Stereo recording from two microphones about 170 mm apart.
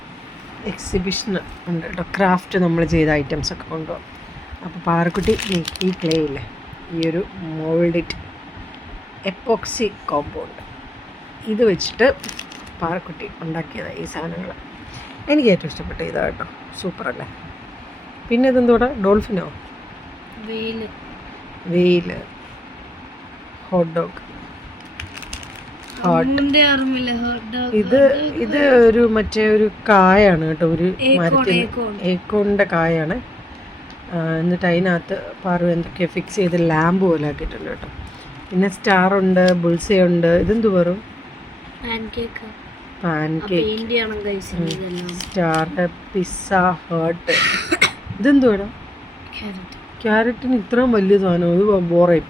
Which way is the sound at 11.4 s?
10° left (ahead or behind).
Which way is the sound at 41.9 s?
75° right (ahead or behind).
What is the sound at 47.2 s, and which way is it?
Speech, 90° right.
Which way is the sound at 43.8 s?
85° right.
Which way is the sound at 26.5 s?
70° right (ahead or behind).